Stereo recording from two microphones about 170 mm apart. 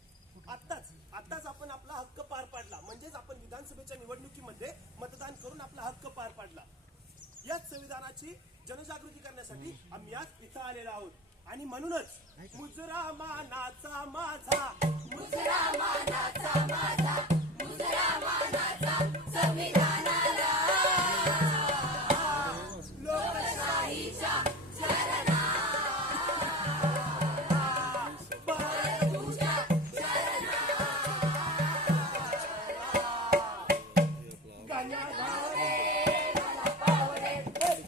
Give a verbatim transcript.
आत्ताच आत्ताच आपण आपला हक्क पार पाडला, म्हणजेच आपण विधानसभेच्या निवडणुकीमध्ये मतदान करून आपला हक्क पार पाडला. याच संविधानाची जनजागृती करण्यासाठी आम्ही आज इथं आलेलो आहोत. आणि म्हणूनच मुजरा मानाचा माझा, मुजरा मानाचा माझा, मुजरा मानाचा संविधानाला, लोकशाहीच्या चरणाला, तुझ्या चरणाला, गण्या भावरे मला पावरे,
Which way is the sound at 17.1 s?
45° right (ahead or behind).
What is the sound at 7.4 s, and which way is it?
A woman's voice, 20° right (ahead or behind).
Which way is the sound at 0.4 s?
25° right (ahead or behind).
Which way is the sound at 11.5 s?
15° right (ahead or behind).